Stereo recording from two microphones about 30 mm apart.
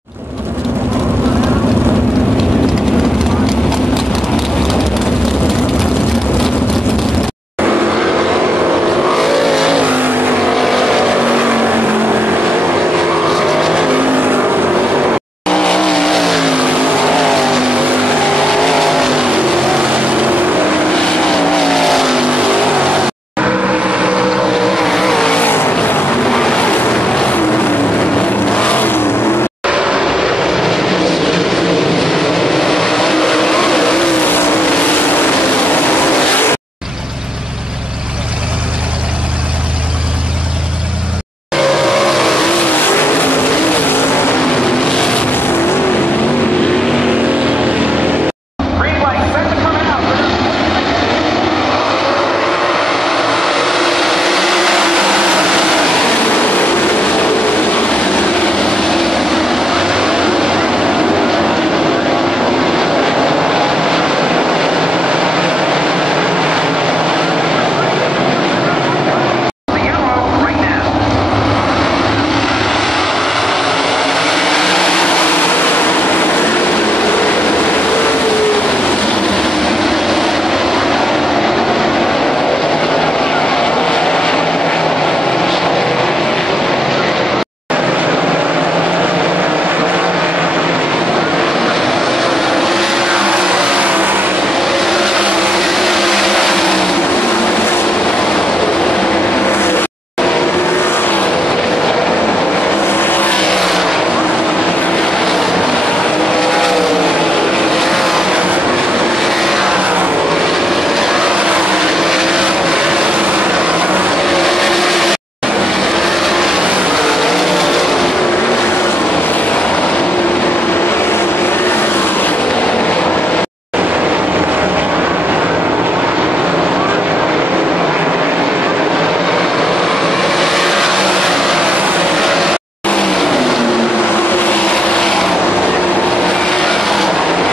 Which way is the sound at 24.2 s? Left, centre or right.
Right.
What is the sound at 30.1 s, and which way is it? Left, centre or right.
Vehicle, centre.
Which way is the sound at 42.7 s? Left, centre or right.
Left.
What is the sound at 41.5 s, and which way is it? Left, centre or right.
Vehicle, centre.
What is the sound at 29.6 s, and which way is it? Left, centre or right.
Vehicle, right.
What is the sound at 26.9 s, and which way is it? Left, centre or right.
Vehicle, left.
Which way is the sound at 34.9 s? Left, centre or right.
Left.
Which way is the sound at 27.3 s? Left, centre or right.
Left.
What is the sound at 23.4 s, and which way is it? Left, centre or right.
Vehicle, right.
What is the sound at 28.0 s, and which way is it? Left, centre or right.
Vehicle, left.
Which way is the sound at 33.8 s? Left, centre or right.
Left.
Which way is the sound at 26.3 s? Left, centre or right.
Left.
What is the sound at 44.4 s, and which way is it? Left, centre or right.
Vehicle, left.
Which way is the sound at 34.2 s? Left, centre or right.
Left.